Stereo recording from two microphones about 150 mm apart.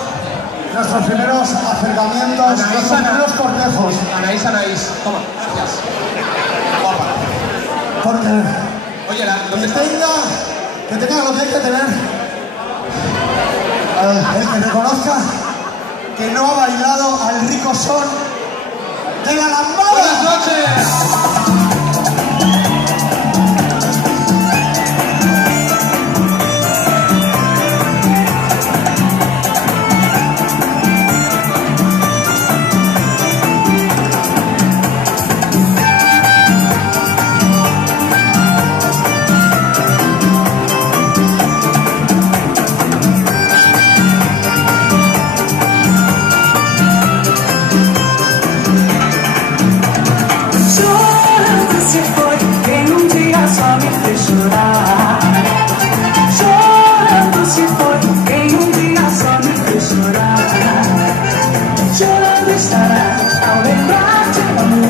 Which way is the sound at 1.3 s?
25° right (ahead or behind).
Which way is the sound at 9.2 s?
30° right (ahead or behind).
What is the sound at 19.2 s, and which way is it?
A man's voice, 25° right (ahead or behind).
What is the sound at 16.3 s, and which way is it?
A man's voice, 20° right (ahead or behind).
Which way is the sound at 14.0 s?
30° right (ahead or behind).